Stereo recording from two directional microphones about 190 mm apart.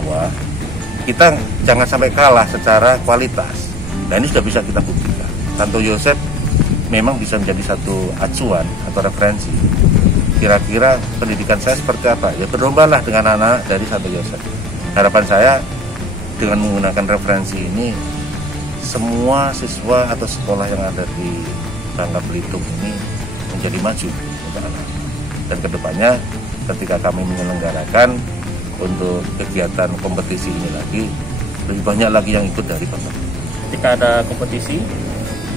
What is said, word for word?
bahwa kita jangan sampai kalah secara kualitas. Nah ini sudah bisa kita buktikan. Santo Yosef memang bisa menjadi satu acuan atau referensi. Kira-kira pendidikan saya seperti apa? Ya berlombalah dengan anak dari Santo Yosef. Harapan saya dengan menggunakan referensi ini, semua siswa atau sekolah yang ada di Bangka Belitung ini menjadi maju untuk anak. Dan kedepannya ketika kami menyelenggarakan untuk kegiatan kompetisi ini lagi, lebih banyak lagi yang ikut dari Bangka Belitung. Ketika ada kompetisi,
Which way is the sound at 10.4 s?
30° right (ahead or behind).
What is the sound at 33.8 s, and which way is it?
Speech, 10° left (ahead or behind).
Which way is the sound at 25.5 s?
25° right (ahead or behind).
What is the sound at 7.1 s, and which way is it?
A man's voice, 25° right (ahead or behind).